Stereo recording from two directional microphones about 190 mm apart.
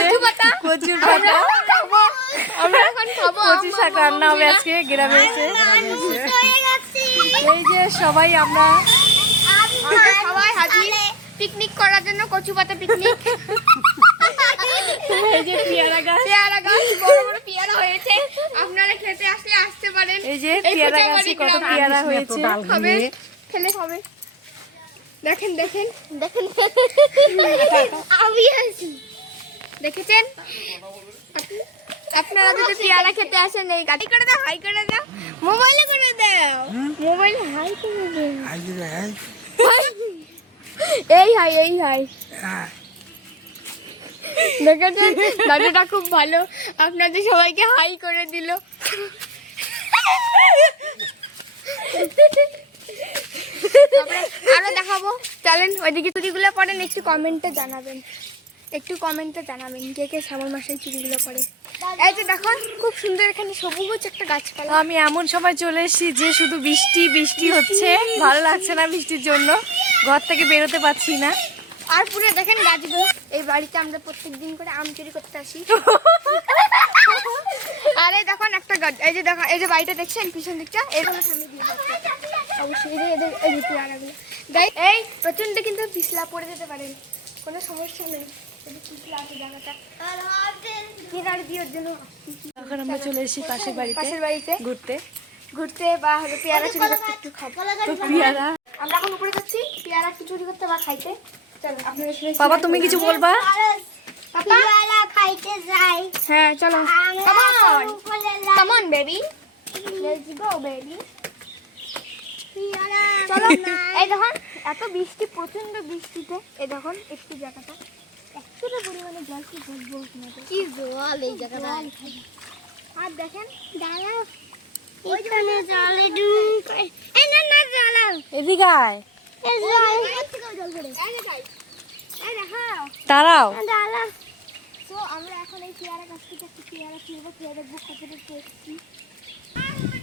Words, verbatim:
কচুর পাতা আমরা এখন খাবো কচু শাক রান্না হবে আজকে গ্রামে এসে। এই যে সবাই আমরা সবাই হাজির পিকনিক করার জন্য, কচু পাতা পিকনিক। এই যে পেয়ারা গাছ, পেয়ারা গাছ বড় বড় পেয়ারা হয়েছে, আপনারা খেতে আসলে আসতে পারেন। এই যে পেয়ারা গাছে কত পেয়ারা হয়েছে, খাবে খেলে হবে। দেখেন দেখেন দেখেন আমি আছি, দেখেছেন? আপনারা যদি পেয়ারা খেতে আসেন এই গাড়ি করে দাও, হাই করে দাও, মোবাইলে করে দাও, মোবাইলে হাই করে দাও, হাই করে হাই, এই হাই এই হাই। দেখেছেন দাদুটা খুব ভালো, আপনাদের সবাইকে হাই করে দিল। আরো দেখাবো, চলেন ওইদিকে। চুড়িগুলো পরেন একটু কমেন্টে জানাবেন, একটু কমেন্টে জানাবেন কে কে শ্যামল মাসের চুড়িগুলো পরে। এই যে দেখুন খুব সুন্দর এখানে সবুজ একটা গাছপালা। আমি এমন সময় চলে এসেছি যে শুধু বৃষ্টি বৃষ্টি হচ্ছে, ভালো লাগছে না বৃষ্টির জন্য, ঘর থেকে বেরোতে পারছি না। আর পুরো দেখেন গাছগুলো। এই বাড়িতে আমরা প্রত্যেক দিন করে আম চুরি করতে আসি। আর এই দেখুন একটা গাছ, এই যে দেখো এই যে বাড়িটা দেখছেন পিছন দিকটা, এইগুলো সামনে দিয়ে অবশ্যই এই যে পেয়ারাগুলো। এই প্রচন্ড কিন্তু পিছলা পড়ে যেতে পারেন, কোনো সমস্যা নেই। এখন আমরা চলে এসেছি পাশের বাড়িতে, পাশের বাড়িতে ঘুরতে ঘুরতে বা হলো পেয়ারা চুরি করতে, একটু খাবো পেয়ারা। আমরা এখন উপরে যাচ্ছি পেয়ারা একটু চুরি করতে বা খাইতে। চলো আপনারা শুনে। বাবা তুমি কিছু বলবা? পেয়ারা খাইতে যাই। হ্যাঁ চলো, come on come on baby, let's go baby. পেয়ারা চলো। এই দেখুন এত বৃষ্টি, প্রচন্ড বৃষ্টিতে এই দেখুন একটু জায়গাটা এতটা পরিমাণে জল, কি বলবো কি জল এই জায়গাটা। আর দেখেন দাঁড়া ওইখানে জলে ডুব করে, এই না না জ্বালা এদিকে আয়, এই জল থেকে জল পড়ে এই না যাই, এই দেখাও দাঁড়াও দাঁড়া। তো আমরা এখন এই পেয়ারা গাছ থেকে একটু পেয়ারা ছিঁড়বো, খেয়ে দেখবো কতটা টেস্টি।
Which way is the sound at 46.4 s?
45° left (ahead or behind).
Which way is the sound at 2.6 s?
10° right (ahead or behind).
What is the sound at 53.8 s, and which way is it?
Speech, 20° left (ahead or behind).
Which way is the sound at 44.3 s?
35° right (ahead or behind).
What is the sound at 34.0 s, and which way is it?
A woman's voice, 25° left (ahead or behind).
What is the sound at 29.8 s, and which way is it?
A child's voice, 55° left (ahead or behind).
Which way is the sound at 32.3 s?
25° left (ahead or behind).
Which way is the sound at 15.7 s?
35° right (ahead or behind).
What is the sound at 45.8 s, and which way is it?
A woman's voice, 15° left (ahead or behind).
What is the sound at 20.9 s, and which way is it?
A woman's voice, 35° right (ahead or behind).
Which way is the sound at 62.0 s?
15° left (ahead or behind).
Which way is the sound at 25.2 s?
40° left (ahead or behind).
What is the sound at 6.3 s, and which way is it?
Child singing, 25° left (ahead or behind).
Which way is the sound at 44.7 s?
20° right (ahead or behind).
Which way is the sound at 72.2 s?
30° left (ahead or behind).